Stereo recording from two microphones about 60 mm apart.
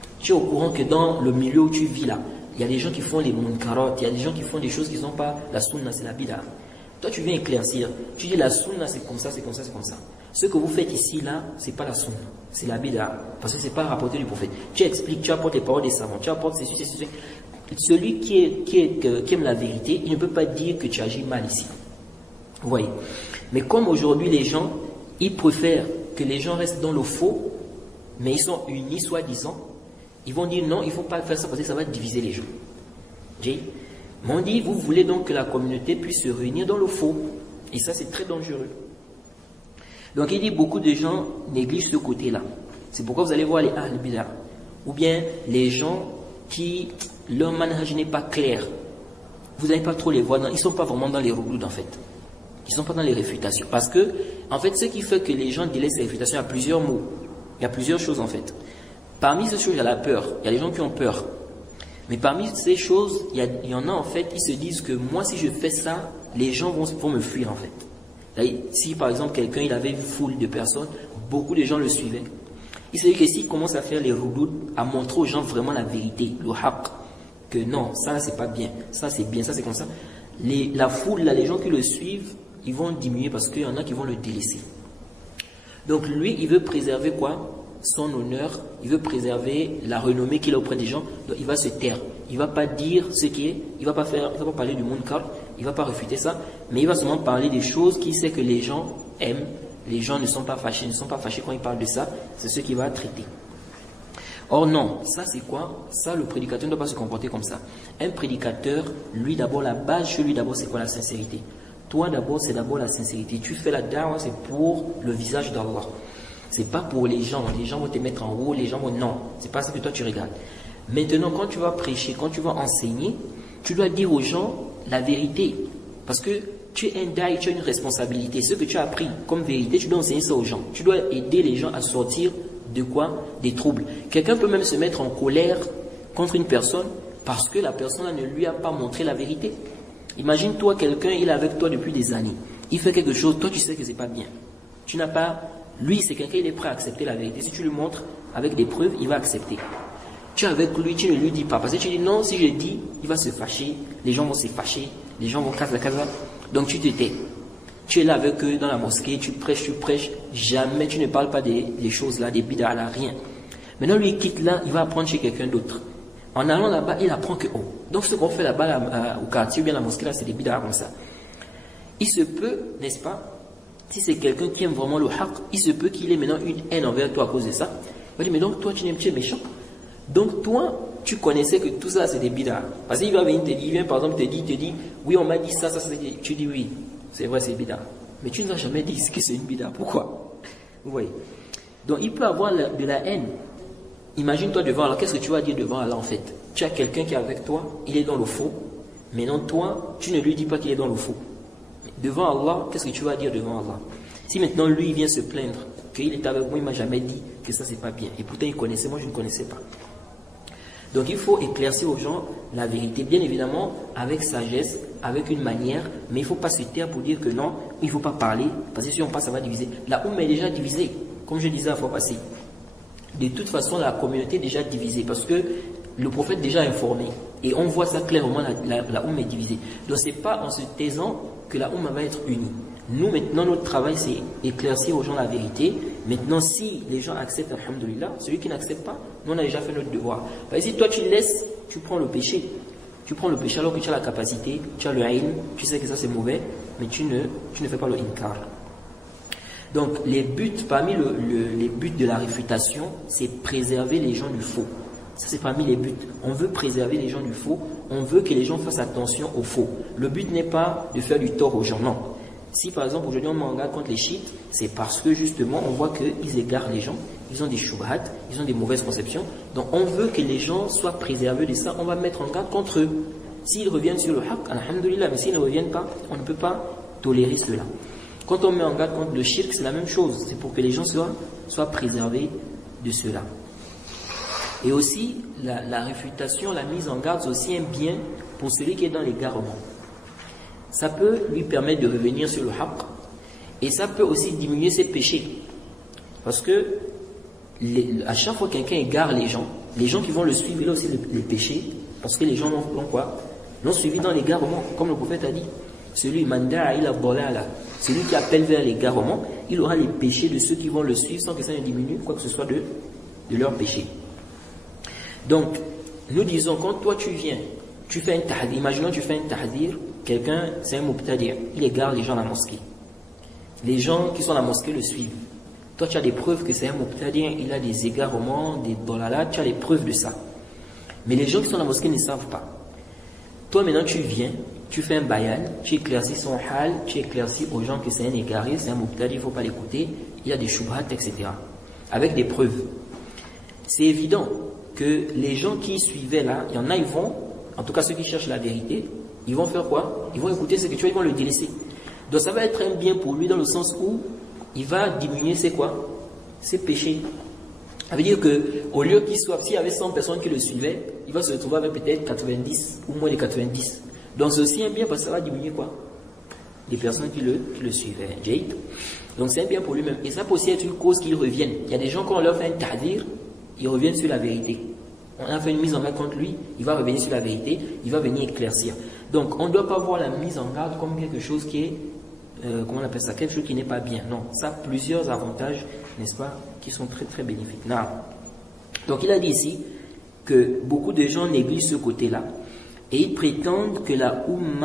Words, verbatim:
Tu es au courant que dans le milieu où tu vis là, il y a des gens qui font les munkarot, il y a des gens qui font des choses qui ne sont pas la sunna, c'est la bid'a. Toi, tu viens éclaircir. Tu dis la sunna, c'est comme ça, c'est comme ça, c'est comme ça. Ce que vous faites ici, là, c'est pas la sunna, c'est la bid'a. Parce que c'est pas rapporté du prophète. Tu expliques, tu apportes les paroles des savants, tu apportes ceci, ceci, ceci. Celui qui, est, qui, est, qui aime la vérité, il ne peut pas dire que tu agis mal ici. Vous voyez. Mais comme aujourd'hui, les gens, ils préfèrent que les gens restent dans le faux, mais ils sont unis, soi-disant. Ils vont dire non, il ne faut pas faire ça parce que ça va diviser les gens. Mais on dit, vous voulez donc que la communauté puisse se réunir dans le faux. Et ça, c'est très dangereux. Donc, il dit, beaucoup de gens négligent ce côté-là. C'est pourquoi vous allez voir les Ahl Bid'a. Ou bien les gens qui, leur manhaj n'est pas clair. Vous n'allez pas trop les voir. Non, ils ne sont pas vraiment dans les roulouds, en fait. Ils ne sont pas dans les réfutations. Parce que, en fait, ce qui fait que les gens délaissent les réfutations, il y a plusieurs mots. Il y a plusieurs choses, en fait. Parmi ces choses, il y a la peur. Il y a des gens qui ont peur. Mais parmi ces choses, il y, a, il y en a en fait qui se disent que moi, si je fais ça, les gens vont, vont me fuir en fait. Là, si par exemple quelqu'un il avait une foule de personnes, beaucoup de gens le suivaient. Il se dit que s'il commence à faire les roudoud, à montrer aux gens vraiment la vérité, le haqq, que non, ça c'est pas bien, ça c'est bien, ça c'est comme ça. Les, la foule, là, les gens qui le suivent, ils vont diminuer parce qu'il y en a qui vont le délaisser. Donc lui, il veut préserver quoi? Son honneur, il veut préserver la renommée qu'il a auprès des gens, donc il va se taire. Il ne va pas dire ce qui est, il ne va pas faire, il va pas parler du munkar, il ne va pas réfuter ça, mais il va seulement parler des choses qu'il sait que les gens aiment, les gens ne sont pas fâchés, ne sont pas fâchés quand il parle de ça, c'est ce qu'il va traiter. Or non, ça c'est quoi? Ça, le prédicateur ne doit pas se comporter comme ça. Un prédicateur, lui d'abord, la base chez lui d'abord c'est quoi? La sincérité. Toi d'abord, c'est d'abord la sincérité. Tu fais la da'wah, c'est pour le visage d'Allah. C'est pas pour les gens, les gens vont te mettre en haut, les gens vont... Non, c'est pas ça que toi tu regardes. Maintenant, quand tu vas prêcher, quand tu vas enseigner, tu dois dire aux gens la vérité. Parce que tu es un da'i, tu as une responsabilité. Ce que tu as appris comme vérité, tu dois enseigner ça aux gens. Tu dois aider les gens à sortir de quoi? Des troubles. Quelqu'un peut même se mettre en colère contre une personne parce que la personne ne lui a pas montré la vérité. Imagine-toi, quelqu'un, il est avec toi depuis des années. Il fait quelque chose, toi tu sais que c'est pas bien. Tu n'as pas... Lui, c'est quelqu'un, il est prêt à accepter la vérité. Si tu lui montres avec des preuves, il va accepter. Tu es avec lui, tu ne lui dis pas. Parce que tu dis non, si je dis, il va se fâcher. Les gens vont se fâcher. Les gens vont casser la casa. Donc tu te tais. Tu es là avec eux dans la mosquée, tu prêches, tu prêches. Jamais tu ne parles pas des, des choses là, des bid'a là, rien. Maintenant, lui, il quitte là, il va apprendre chez quelqu'un d'autre. En allant là-bas, il apprend que, oh, donc ce qu'on fait là-bas au quartier ou bien la mosquée là, c'est des bid'a comme ça. Il se peut, n'est-ce pas? Si c'est quelqu'un qui aime vraiment le haqq, il se peut qu'il ait maintenant une haine envers toi à cause de ça. Il va dire, mais donc toi tu n'aimes, tu es méchant. Donc toi, tu connaissais que tout ça c'est des bid'a. Parce qu'il va venir te dire, il vient par exemple te dire, te dit, oui on m'a dit ça, ça, ça, tu dis oui, c'est vrai c'est bid'a. Mais tu ne vas jamais dire que c'est une bid'a. Pourquoi? Vous voyez. Donc il peut avoir de la haine. Imagine-toi devant Allah, qu'est-ce que tu vas dire devant Allah en fait? Tu as quelqu'un qui est avec toi, il est dans le faux. Maintenant toi, tu ne lui dis pas qu'il est dans le faux. Devant Allah, qu'est-ce que tu vas dire devant Allah? Si maintenant lui il vient se plaindre qu'il est avec moi, il ne m'a jamais dit que ça c'est pas bien. Et pourtant il connaissait, moi je ne connaissais pas. Donc il faut éclaircir aux gens la vérité, bien évidemment avec sagesse, avec une manière, mais il ne faut pas se taire pour dire que non, il ne faut pas parler, parce que si on passe, ça va diviser. La Oumma est déjà divisée, comme je disais la fois passée. De toute façon, la communauté est déjà divisée, parce que le prophète est déjà informé, et on voit ça clairement, la, la, la Oumma est divisée. Donc ce n'est pas en se taisant que la Oumma va être unie. Nous, maintenant, notre travail, c'est éclaircir aux gens la vérité. Maintenant, si les gens acceptent, alhamdoulilah, celui qui n'accepte pas, nous, on a déjà fait notre devoir. Parce que si toi, tu laisses, tu prends le péché. Tu prends le péché alors que tu as la capacité, tu as le haïn, tu sais que ça c'est mauvais, mais tu ne, tu ne fais pas le inkar. Donc, les buts, parmi le, le, les buts de la réfutation, c'est préserver les gens du faux. Ça, c'est parmi les buts. On veut préserver les gens du faux. On veut que les gens fassent attention au faux. Le but n'est pas de faire du tort aux gens, non. Si par exemple aujourd'hui on m'engage contre les chiites, c'est parce que justement on voit qu'ils égarent les gens, ils ont des shubhat, ils ont des mauvaises conceptions. Donc on veut que les gens soient préservés de ça, on va mettre en garde contre eux. S'ils reviennent sur le haqq, alhamdoulilah, mais s'ils ne reviennent pas, on ne peut pas tolérer cela. Quand on met en garde contre le shirk, c'est la même chose, c'est pour que les gens soient, soient préservés de cela. Et aussi, la, la réfutation, la mise en garde, c'est aussi un bien pour celui qui est dans l'égarement. Ça peut lui permettre de revenir sur le haqq et ça peut aussi diminuer ses péchés. Parce que les, à chaque fois que quelqu'un égare les gens, les gens qui vont le suivre, il a aussi les, les péchés, parce que les gens l'ont quoi? L'ont suivi dans l'égarement, comme le prophète a dit. Celui, manda il a bolala, celui qui appelle vers l'égarement, il aura les péchés de ceux qui vont le suivre sans que ça ne diminue quoi que ce soit de, de leurs péchés. Donc, nous disons, quand toi tu viens, tu fais un tahdir, imaginons tu fais un tahdir, quelqu'un, c'est un mubtadi', il égare les gens à la mosquée. Les gens qui sont à la mosquée le suivent. Toi, tu as des preuves que c'est un mubtadi', il a des égarements, des dolalat, tu as les preuves de ça. Mais les gens qui sont à la mosquée ne savent pas. Toi, maintenant, tu viens, tu fais un bayan, tu éclaircis son hal, tu éclaircis aux gens que c'est un égaré, c'est un mubtadi', il ne faut pas l'écouter, il y a des shubhat, et cetera. Avec des preuves. C'est évident que les gens qui suivaient là, il y en a, ils vont, en tout cas ceux qui cherchent la vérité, ils vont faire quoi? Ils vont écouter ce que tu as, ils vont le délaisser. Donc ça va être un bien pour lui dans le sens où il va diminuer ses quoi? Ses péchés. Ça veut dire qu'au lieu qu'il soit, s'il y avait cent personnes qui le suivaient, il va se retrouver avec peut-être quatre-vingt-dix ou moins de quatre-vingt-dix. Donc c'est aussi un bien parce que ça va diminuer quoi? Les personnes qui le, qui le suivaient. Jade. Donc c'est un bien pour lui-même. Et ça peut aussi être une cause qu'ils reviennent. Il y a des gens, quand on leur fait un tahdir, ils reviennent sur la vérité. On a fait une mise en garde contre lui, il va revenir sur la vérité, il va venir éclaircir. Donc on ne doit pas voir la mise en garde comme quelque chose qui est, euh, comment on appelle ça, quelque chose qui n'est pas bien. Non, ça a plusieurs avantages, n'est-ce pas, qui sont très très bénéfiques. Non. Donc il a dit ici que beaucoup de gens négligent ce côté-là et ils prétendent que la Oumma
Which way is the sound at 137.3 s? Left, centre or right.
Centre.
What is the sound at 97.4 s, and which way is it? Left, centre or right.
A man's voice, centre.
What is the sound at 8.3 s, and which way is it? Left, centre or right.
A man's voice, centre.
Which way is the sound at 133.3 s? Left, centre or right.
Left.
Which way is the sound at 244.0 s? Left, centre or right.
Left.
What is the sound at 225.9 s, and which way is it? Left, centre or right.
Speech, centre.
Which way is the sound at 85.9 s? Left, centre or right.
Centre.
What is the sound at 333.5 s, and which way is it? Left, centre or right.
Speech, centre.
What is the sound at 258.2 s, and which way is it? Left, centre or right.
A man's voice, left.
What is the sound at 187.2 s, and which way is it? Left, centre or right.
Speech, left.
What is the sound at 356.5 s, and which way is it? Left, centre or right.
A woman's voice, left.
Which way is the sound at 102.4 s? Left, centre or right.
Left.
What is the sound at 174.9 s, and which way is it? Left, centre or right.
A man's voice, centre.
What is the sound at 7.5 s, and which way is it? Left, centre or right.
A woman's voice, centre.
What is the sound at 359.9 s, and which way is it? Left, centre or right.
A man's voice, left.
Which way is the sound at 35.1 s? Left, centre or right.
Centre.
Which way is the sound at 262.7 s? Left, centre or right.
Left.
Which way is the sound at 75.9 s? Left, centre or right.
Left.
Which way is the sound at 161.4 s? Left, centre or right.
Left.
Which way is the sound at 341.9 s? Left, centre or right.
Centre.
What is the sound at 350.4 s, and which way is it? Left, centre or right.
A man's voice, centre.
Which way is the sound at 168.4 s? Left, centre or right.
Left.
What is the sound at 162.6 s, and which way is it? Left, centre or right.
A man's voice, centre.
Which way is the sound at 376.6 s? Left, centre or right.
Left.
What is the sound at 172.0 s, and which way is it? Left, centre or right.
A man's voice, centre.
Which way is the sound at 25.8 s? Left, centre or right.
Centre.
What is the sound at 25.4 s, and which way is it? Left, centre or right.
A man's voice, left.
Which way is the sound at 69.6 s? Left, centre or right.
Centre.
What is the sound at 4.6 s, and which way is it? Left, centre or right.
A woman's voice, centre.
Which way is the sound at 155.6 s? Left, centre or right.
Centre.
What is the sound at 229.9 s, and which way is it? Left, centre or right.
A man's voice, centre.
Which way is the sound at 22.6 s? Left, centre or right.
Left.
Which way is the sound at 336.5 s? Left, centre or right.
Centre.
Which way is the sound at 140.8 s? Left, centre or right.
Centre.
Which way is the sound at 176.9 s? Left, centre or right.
Left.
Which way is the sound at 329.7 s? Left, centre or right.
Left.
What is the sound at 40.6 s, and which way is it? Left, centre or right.
A man's voice, centre.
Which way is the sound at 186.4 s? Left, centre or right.
Centre.